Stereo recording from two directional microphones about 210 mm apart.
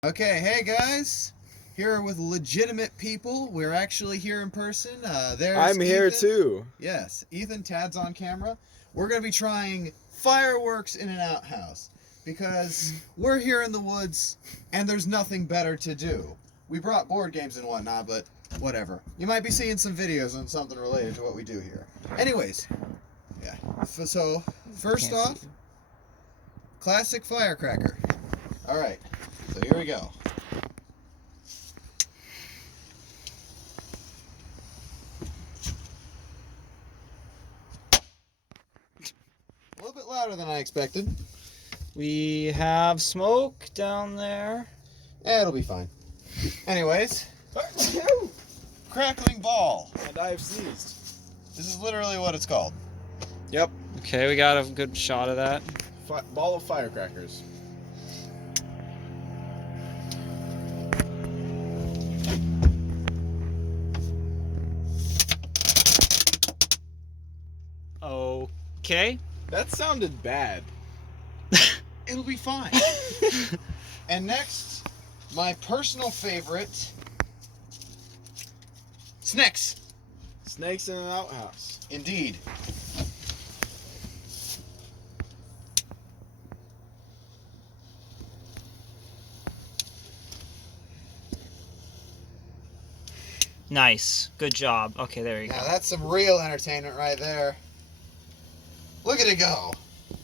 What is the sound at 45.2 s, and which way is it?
Speech, 25° right (ahead or behind).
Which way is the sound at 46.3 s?
Centre (ahead or behind).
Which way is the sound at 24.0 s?
50° left (ahead or behind).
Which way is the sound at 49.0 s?
5° right (ahead or behind).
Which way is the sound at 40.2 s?
20° right (ahead or behind).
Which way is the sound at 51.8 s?
Centre (ahead or behind).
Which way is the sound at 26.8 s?
55° left (ahead or behind).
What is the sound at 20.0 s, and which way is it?
Speech, 55° left (ahead or behind).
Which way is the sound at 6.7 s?
55° left (ahead or behind).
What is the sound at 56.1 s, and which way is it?
Speech, 25° right (ahead or behind).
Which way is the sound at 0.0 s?
50° left (ahead or behind).